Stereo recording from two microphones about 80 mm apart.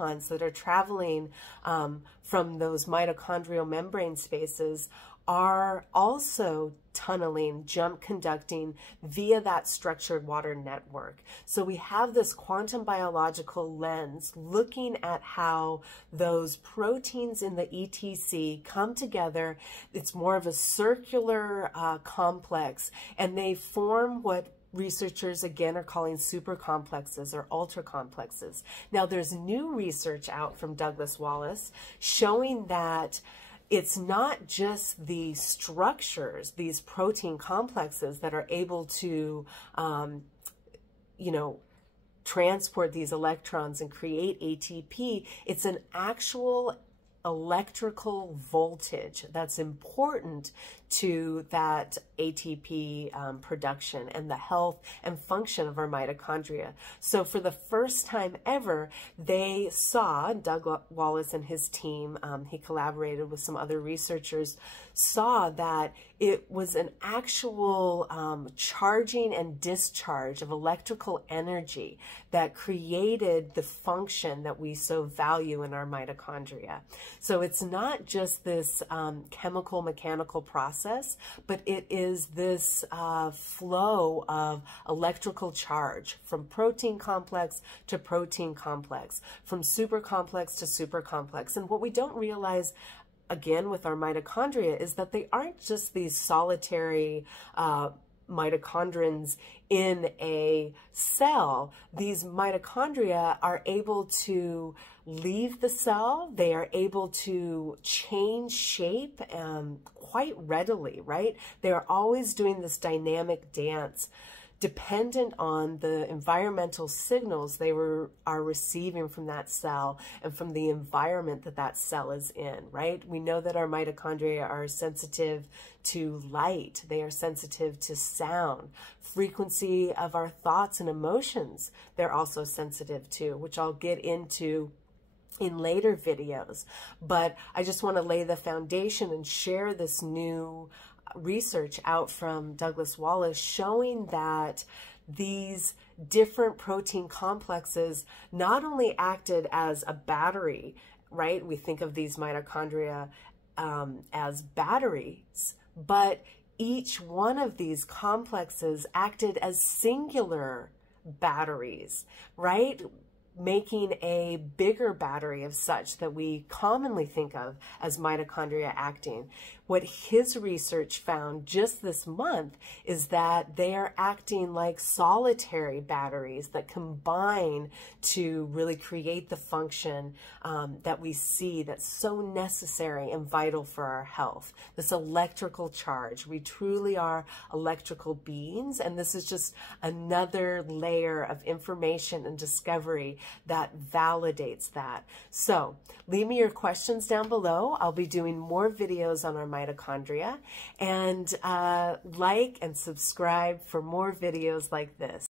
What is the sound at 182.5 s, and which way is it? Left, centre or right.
A woman's voice, left.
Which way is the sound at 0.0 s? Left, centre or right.
Left.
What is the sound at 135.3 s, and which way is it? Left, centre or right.
A woman's voice, left.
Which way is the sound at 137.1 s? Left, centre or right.
Left.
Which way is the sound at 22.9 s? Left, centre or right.
Left.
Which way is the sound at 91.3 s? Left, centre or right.
Left.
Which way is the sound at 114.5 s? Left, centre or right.
Left.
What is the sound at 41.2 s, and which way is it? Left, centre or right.
Speech, left.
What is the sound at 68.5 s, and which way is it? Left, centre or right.
A woman's voice, left.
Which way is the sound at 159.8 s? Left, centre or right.
Left.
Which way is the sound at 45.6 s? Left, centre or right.
Left.